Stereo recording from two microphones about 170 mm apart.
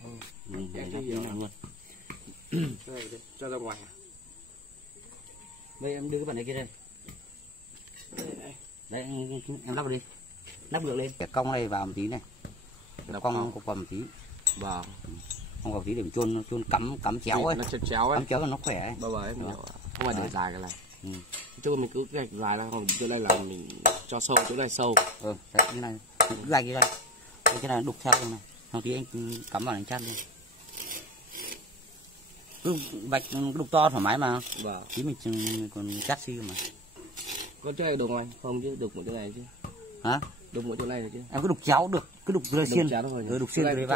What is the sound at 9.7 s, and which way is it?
Speech, 20° right (ahead or behind).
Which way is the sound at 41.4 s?
15° right (ahead or behind).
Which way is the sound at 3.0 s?
20° right (ahead or behind).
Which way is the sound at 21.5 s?
45° right (ahead or behind).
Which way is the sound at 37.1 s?
50° right (ahead or behind).